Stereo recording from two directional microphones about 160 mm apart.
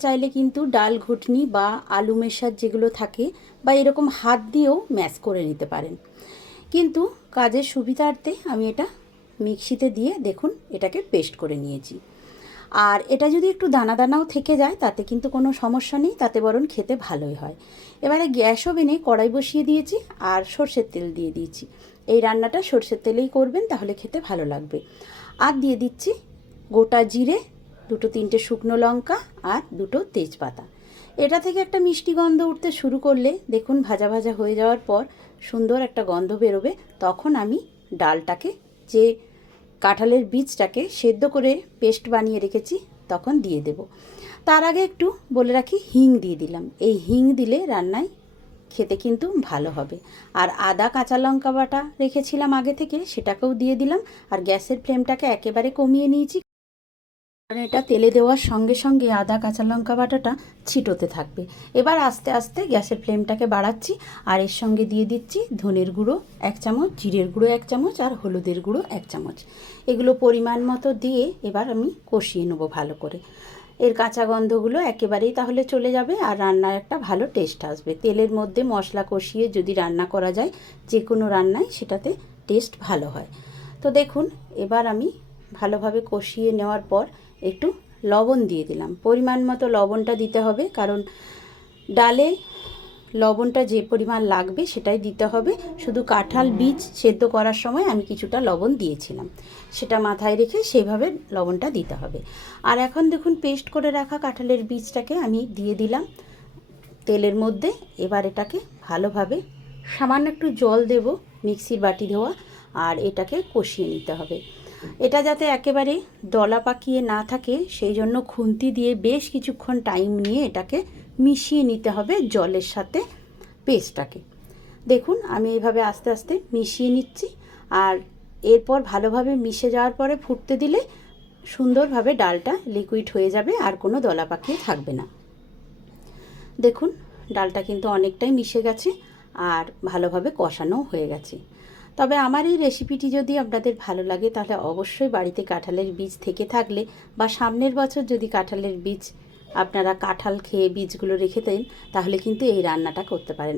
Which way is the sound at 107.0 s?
20° left (ahead or behind).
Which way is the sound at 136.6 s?
20° left (ahead or behind).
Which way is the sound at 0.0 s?
25° left (ahead or behind).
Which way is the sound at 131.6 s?
15° left (ahead or behind).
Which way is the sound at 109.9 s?
25° left (ahead or behind).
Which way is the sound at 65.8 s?
20° left (ahead or behind).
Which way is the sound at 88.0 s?
25° left (ahead or behind).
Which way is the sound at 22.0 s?
25° left (ahead or behind).